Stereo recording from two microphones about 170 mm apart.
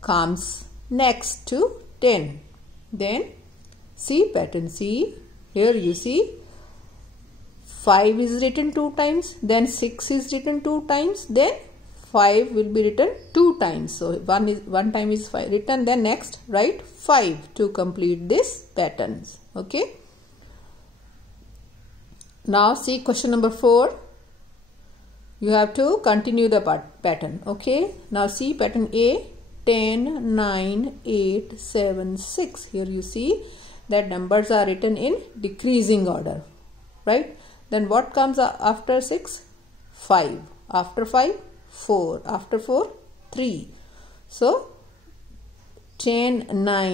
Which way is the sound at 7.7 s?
30° left (ahead or behind).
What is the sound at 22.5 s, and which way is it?
A woman's voice, 30° left (ahead or behind).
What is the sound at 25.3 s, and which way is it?
Speech, 30° left (ahead or behind).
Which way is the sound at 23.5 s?
25° left (ahead or behind).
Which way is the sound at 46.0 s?
30° left (ahead or behind).